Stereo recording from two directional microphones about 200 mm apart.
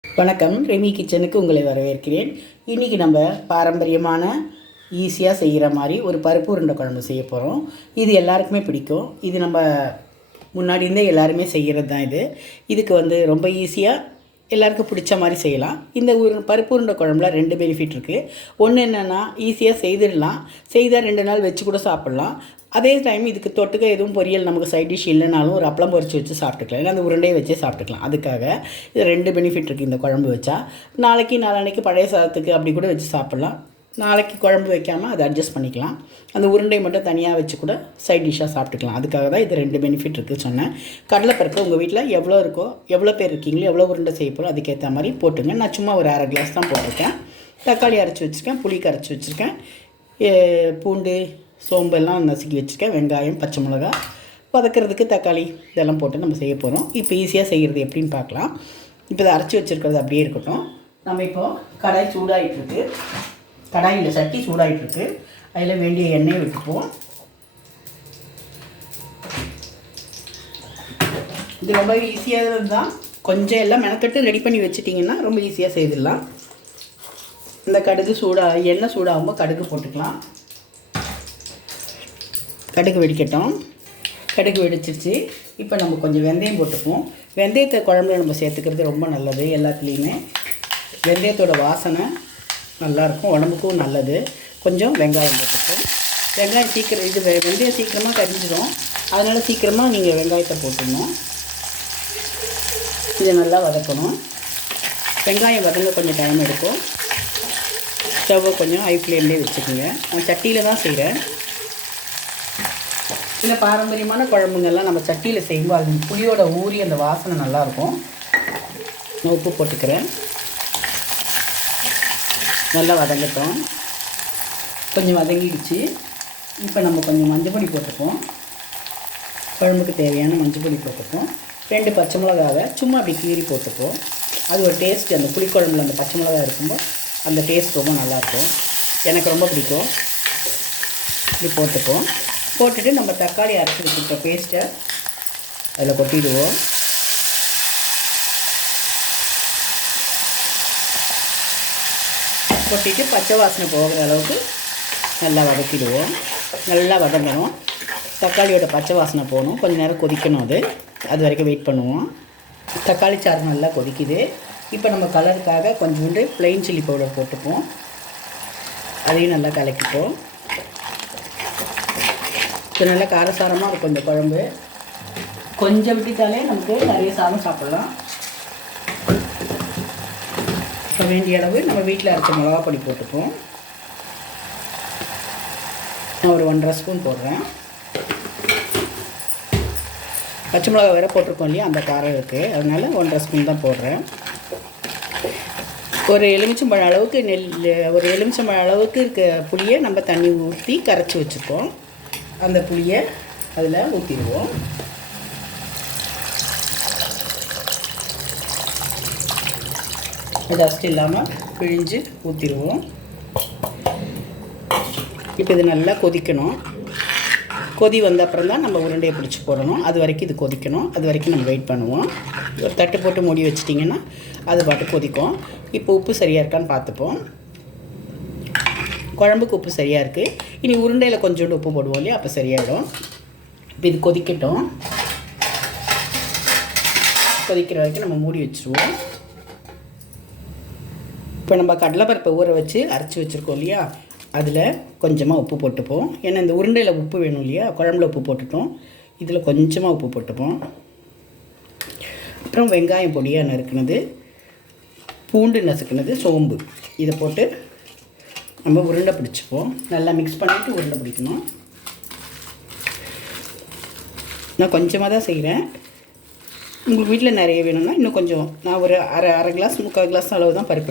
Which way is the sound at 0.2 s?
25° left (ahead or behind).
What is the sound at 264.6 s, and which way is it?
Speech, 40° left (ahead or behind).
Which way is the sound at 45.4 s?
35° left (ahead or behind).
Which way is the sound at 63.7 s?
25° left (ahead or behind).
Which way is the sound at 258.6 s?
40° left (ahead or behind).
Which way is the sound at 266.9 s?
40° left (ahead or behind).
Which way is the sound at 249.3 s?
35° left (ahead or behind).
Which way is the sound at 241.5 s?
35° left (ahead or behind).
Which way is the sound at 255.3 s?
40° left (ahead or behind).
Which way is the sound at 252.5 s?
40° left (ahead or behind).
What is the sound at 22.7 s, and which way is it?
Speech, 30° left (ahead or behind).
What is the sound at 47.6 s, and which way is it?
Speech, 40° left (ahead or behind).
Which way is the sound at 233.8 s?
30° left (ahead or behind).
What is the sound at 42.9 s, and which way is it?
Speech, 35° left (ahead or behind).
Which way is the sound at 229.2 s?
35° left (ahead or behind).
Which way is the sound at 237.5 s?
30° left (ahead or behind).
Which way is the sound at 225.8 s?
35° left (ahead or behind).